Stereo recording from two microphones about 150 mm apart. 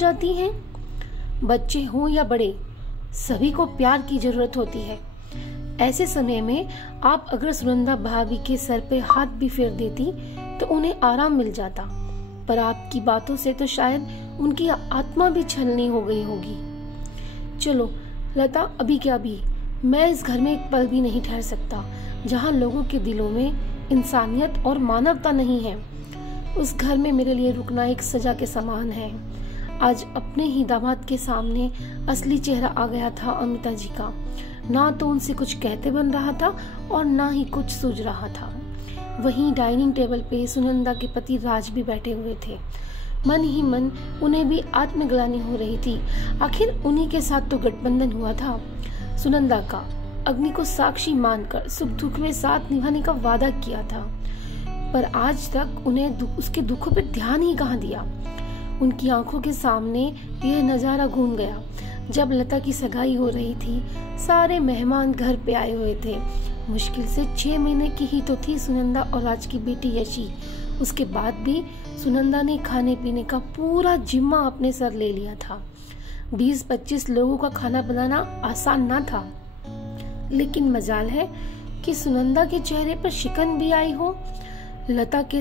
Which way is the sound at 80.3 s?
60° left (ahead or behind).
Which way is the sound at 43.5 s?
45° left (ahead or behind).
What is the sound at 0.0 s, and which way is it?
A woman's voice, 45° left (ahead or behind).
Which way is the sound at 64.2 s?
50° left (ahead or behind).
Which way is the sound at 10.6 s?
45° left (ahead or behind).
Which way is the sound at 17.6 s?
45° left (ahead or behind).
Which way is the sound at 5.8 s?
45° left (ahead or behind).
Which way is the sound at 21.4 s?
45° left (ahead or behind).